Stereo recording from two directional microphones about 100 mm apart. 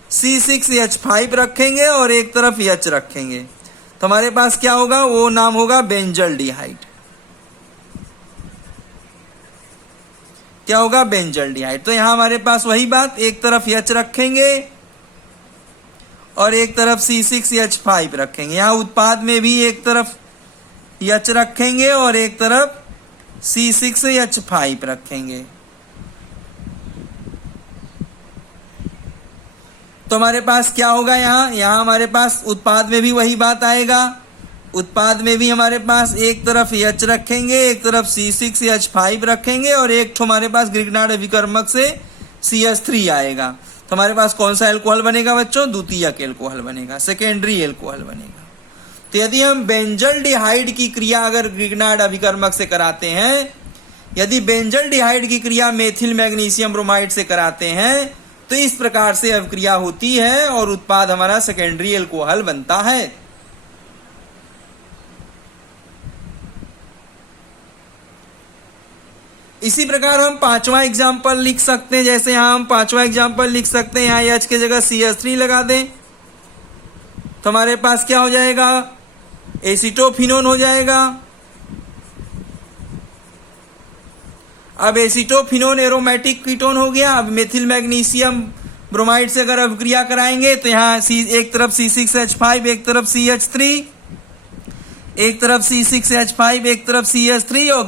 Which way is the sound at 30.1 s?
30° right (ahead or behind).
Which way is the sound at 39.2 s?
35° right (ahead or behind).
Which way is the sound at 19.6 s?
25° right (ahead or behind).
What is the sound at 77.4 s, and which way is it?
Speech, 25° right (ahead or behind).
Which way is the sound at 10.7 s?
30° right (ahead or behind).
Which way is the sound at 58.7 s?
35° right (ahead or behind).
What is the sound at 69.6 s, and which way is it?
Speech, 30° right (ahead or behind).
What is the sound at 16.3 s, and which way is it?
Speech, 30° right (ahead or behind).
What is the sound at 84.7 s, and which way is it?
A man's voice, 25° right (ahead or behind).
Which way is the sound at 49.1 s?
35° right (ahead or behind).